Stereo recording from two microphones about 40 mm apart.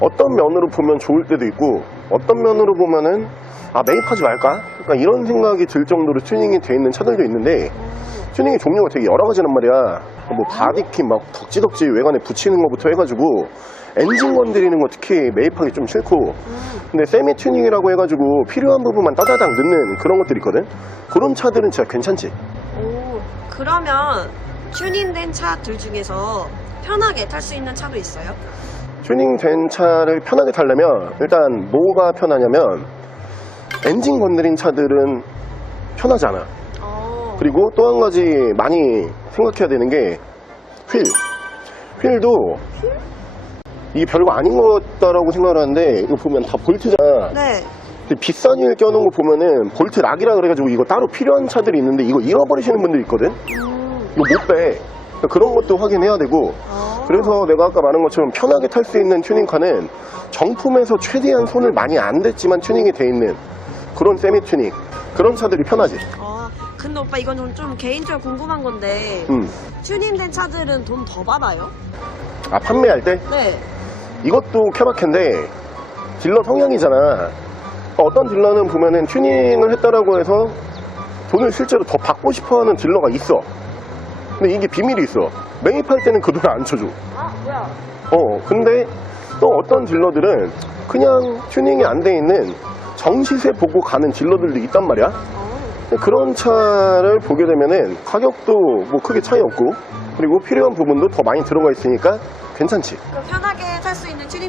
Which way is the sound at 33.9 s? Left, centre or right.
Left.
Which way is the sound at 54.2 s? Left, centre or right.
Centre.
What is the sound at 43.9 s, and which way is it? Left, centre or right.
Speech, left.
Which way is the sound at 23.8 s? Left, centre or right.
Right.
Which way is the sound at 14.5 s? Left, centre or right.
Left.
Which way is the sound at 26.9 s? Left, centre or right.
Right.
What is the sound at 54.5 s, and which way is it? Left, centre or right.
Speech, centre.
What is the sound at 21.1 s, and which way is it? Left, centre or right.
Speech, left.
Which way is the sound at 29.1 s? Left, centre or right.
Left.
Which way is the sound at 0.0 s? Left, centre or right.
Left.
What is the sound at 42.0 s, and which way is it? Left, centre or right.
Speech, left.